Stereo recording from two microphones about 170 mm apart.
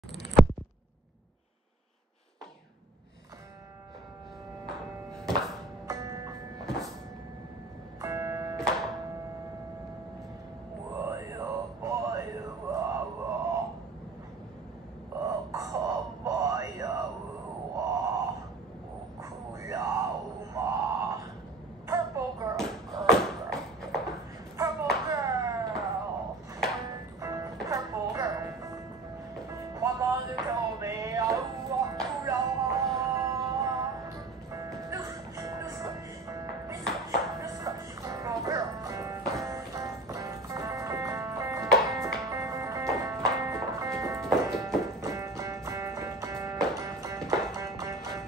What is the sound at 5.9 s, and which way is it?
Music, 20° right (ahead or behind).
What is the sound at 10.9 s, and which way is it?
Music, 15° right (ahead or behind).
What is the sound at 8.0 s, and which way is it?
Music, 20° right (ahead or behind).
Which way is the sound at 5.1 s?
Centre (ahead or behind).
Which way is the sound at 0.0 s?
85° left.